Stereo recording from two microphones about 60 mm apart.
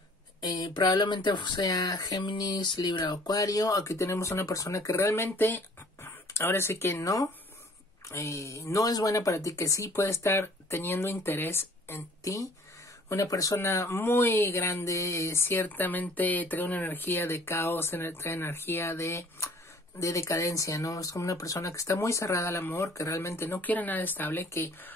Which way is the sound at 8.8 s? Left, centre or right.
Left.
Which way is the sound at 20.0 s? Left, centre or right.
Left.